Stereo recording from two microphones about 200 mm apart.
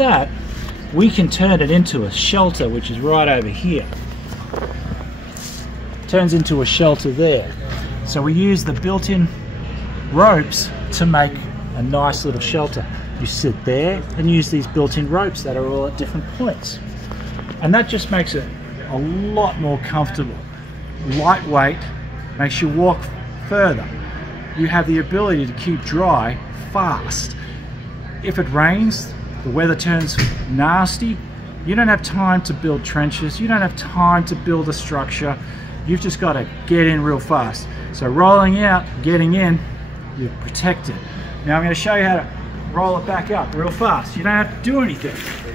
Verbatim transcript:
that, we can turn it into a shelter, which is right over here. Turns into a shelter there. So we use the built-in ropes to make a nice little shelter. You sit there and use these built-in ropes that are all at different points. And that just makes it a lot more comfortable. Lightweight, makes you walk further. You have the ability to keep dry fast. If it rains, the weather turns nasty, you don't have time to build trenches, you don't have time to build a structure, you've just got to get in real fast. So rolling out, getting in, you're protected. Now I'm going to show you how to roll it back up real fast. You don't have to do anything.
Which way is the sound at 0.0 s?
30° left (ahead or behind).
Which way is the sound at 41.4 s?
Centre (ahead or behind).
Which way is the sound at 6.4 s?
20° left (ahead or behind).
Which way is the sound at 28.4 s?
5° left (ahead or behind).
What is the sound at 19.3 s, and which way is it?
Speech, 5° left (ahead or behind).